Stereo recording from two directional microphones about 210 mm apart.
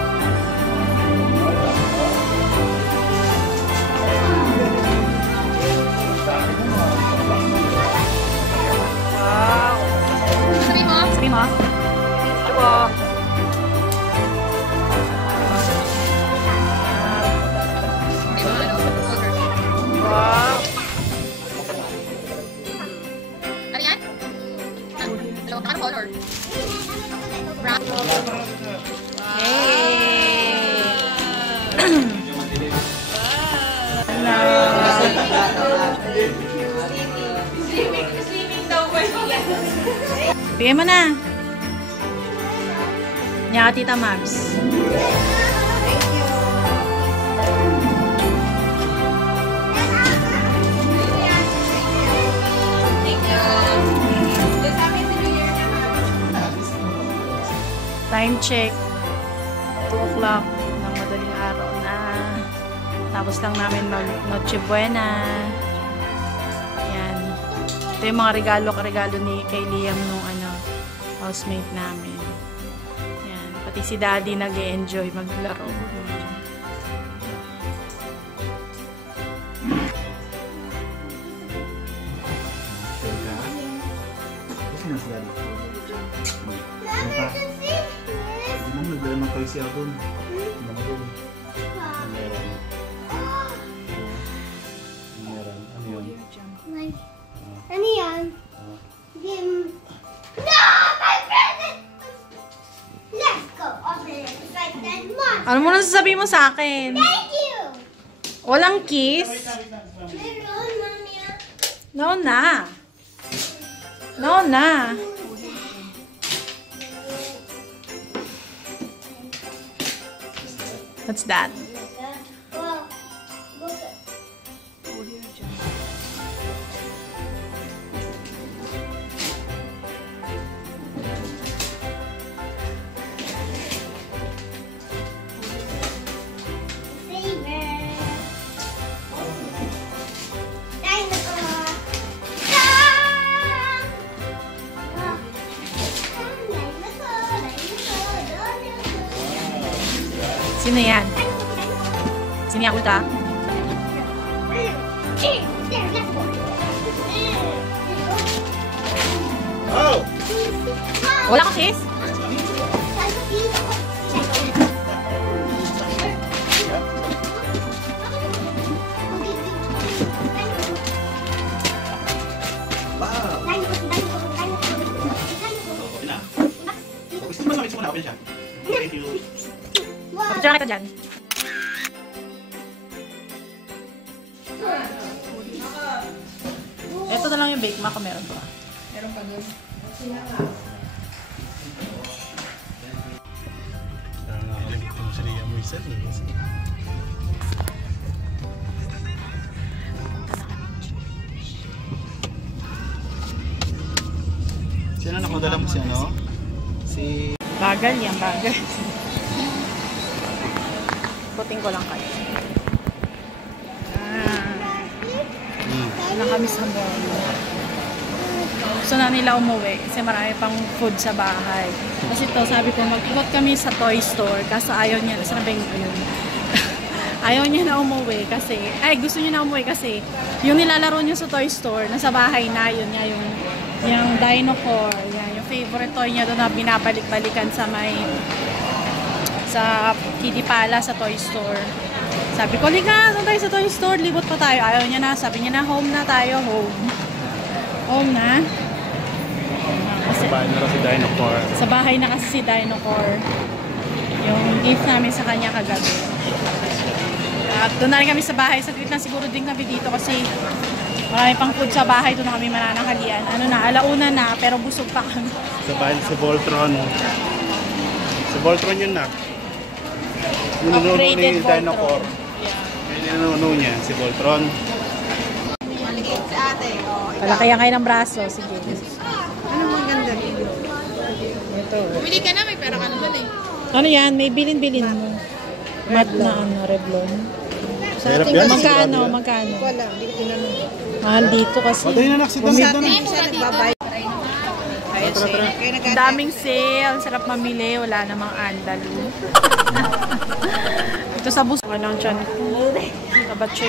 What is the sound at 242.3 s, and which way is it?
Speech, centre (ahead or behind).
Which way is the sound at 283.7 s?
30° right (ahead or behind).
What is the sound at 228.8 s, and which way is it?
A woman's voice, 5° left (ahead or behind).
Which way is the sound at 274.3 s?
10° right (ahead or behind).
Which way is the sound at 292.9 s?
30° right (ahead or behind).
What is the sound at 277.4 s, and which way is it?
A woman's voice, 15° right (ahead or behind).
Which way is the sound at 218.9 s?
5° left (ahead or behind).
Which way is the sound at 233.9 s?
30° left (ahead or behind).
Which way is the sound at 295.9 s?
Centre (ahead or behind).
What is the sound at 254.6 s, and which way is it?
A woman's voice, 20° left (ahead or behind).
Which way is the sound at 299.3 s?
Centre (ahead or behind).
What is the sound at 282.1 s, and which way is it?
Chatter, centre (ahead or behind).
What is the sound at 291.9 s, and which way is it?
Speech, 30° left (ahead or behind).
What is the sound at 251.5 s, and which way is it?
A woman's voice, 25° left (ahead or behind).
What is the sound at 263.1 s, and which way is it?
Speech, 10° left (ahead or behind).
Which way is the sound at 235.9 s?
5° left (ahead or behind).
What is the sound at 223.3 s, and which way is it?
Speech, 20° left (ahead or behind).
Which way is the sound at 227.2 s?
5° left (ahead or behind).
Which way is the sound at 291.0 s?
25° right (ahead or behind).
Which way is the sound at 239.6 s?
5° left (ahead or behind).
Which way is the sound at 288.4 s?
40° right (ahead or behind).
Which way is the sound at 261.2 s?
Centre (ahead or behind).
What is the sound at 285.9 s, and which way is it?
A woman's voice, 35° right (ahead or behind).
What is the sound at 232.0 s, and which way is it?
A woman's voice, 5° left (ahead or behind).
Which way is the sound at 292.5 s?
50° right (ahead or behind).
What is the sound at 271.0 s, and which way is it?
Speech, 25° left (ahead or behind).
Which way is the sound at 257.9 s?
Centre (ahead or behind).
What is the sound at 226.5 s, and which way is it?
Train, centre (ahead or behind).